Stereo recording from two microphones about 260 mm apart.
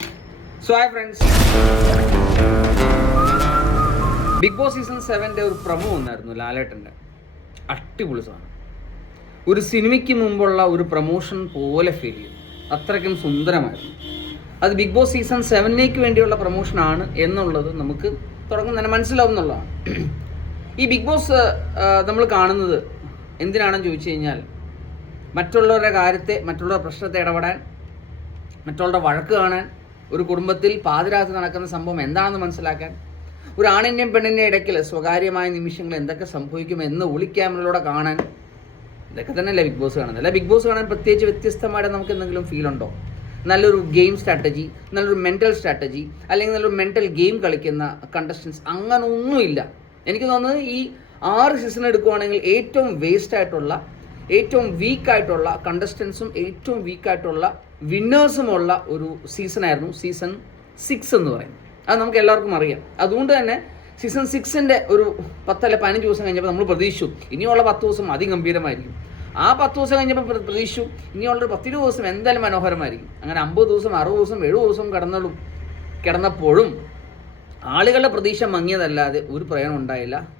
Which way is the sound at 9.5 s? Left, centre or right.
Centre.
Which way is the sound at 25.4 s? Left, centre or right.
Centre.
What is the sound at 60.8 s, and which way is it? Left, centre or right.
A man's voice, centre.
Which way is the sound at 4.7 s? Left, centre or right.
Centre.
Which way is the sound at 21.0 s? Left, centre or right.
Centre.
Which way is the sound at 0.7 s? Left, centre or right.
Centre.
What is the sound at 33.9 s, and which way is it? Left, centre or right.
A man's voice, centre.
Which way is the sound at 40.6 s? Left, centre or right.
Centre.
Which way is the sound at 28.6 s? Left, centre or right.
Centre.